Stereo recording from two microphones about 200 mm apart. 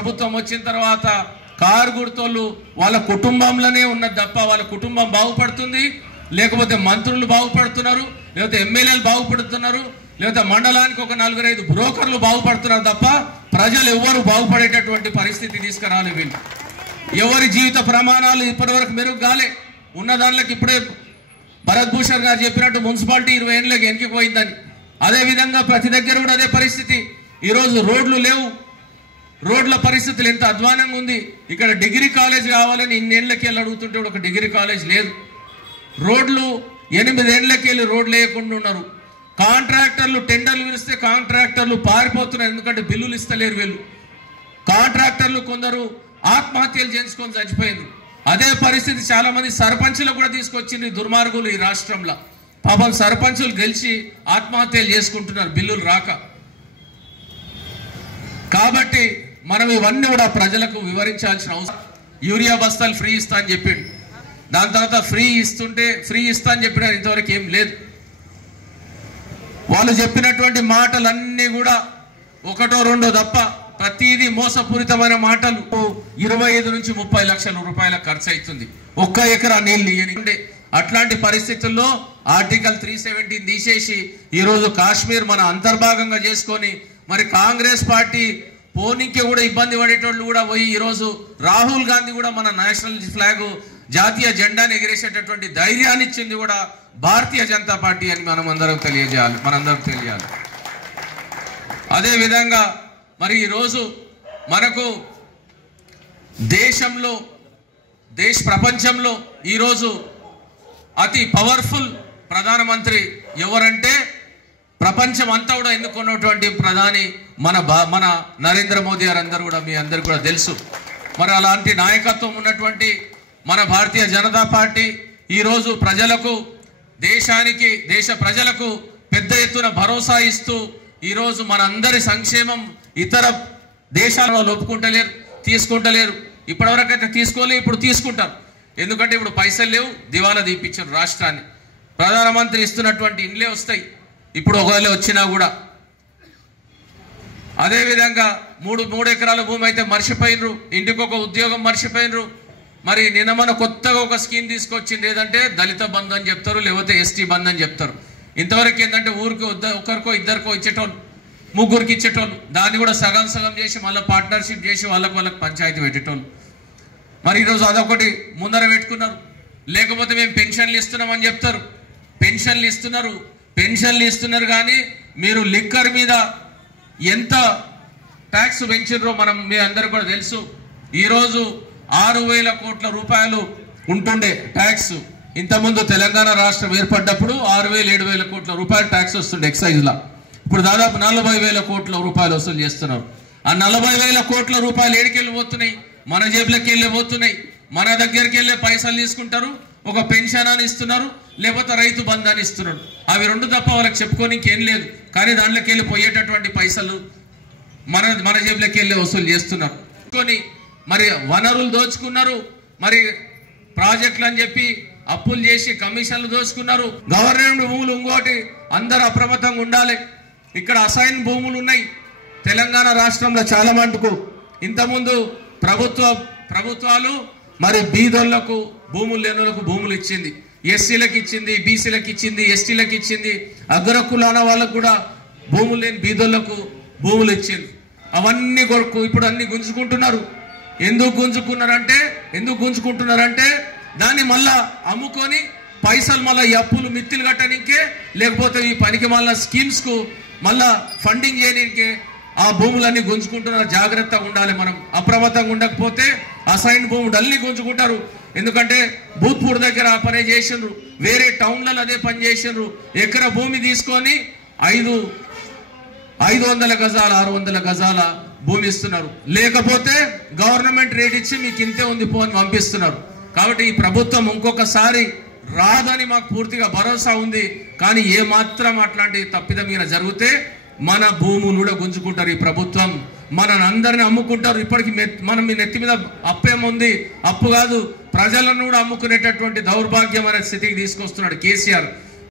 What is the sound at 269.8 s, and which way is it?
A man's voice, 50° right (ahead or behind).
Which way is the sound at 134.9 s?
50° right (ahead or behind).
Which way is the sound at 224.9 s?
50° right (ahead or behind).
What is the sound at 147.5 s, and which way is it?
A man's voice, 50° right (ahead or behind).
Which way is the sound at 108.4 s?
50° right (ahead or behind).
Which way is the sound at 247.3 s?
50° right (ahead or behind).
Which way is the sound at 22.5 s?
50° right (ahead or behind).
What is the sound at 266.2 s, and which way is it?
A man's voice, 50° right (ahead or behind).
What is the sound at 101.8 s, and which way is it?
A man's voice, 50° right (ahead or behind).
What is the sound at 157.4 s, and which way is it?
A man's voice, 50° right (ahead or behind).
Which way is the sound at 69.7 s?
50° right (ahead or behind).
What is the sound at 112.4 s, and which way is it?
A man's voice, 50° right (ahead or behind).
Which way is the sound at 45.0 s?
50° right (ahead or behind).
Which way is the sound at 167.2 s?
50° right (ahead or behind).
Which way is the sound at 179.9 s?
55° right (ahead or behind).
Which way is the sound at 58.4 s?
50° right (ahead or behind).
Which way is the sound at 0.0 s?
50° right (ahead or behind).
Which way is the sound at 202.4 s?
50° right (ahead or behind).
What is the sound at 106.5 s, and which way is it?
A man's voice, 45° right (ahead or behind).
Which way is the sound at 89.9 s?
50° right (ahead or behind).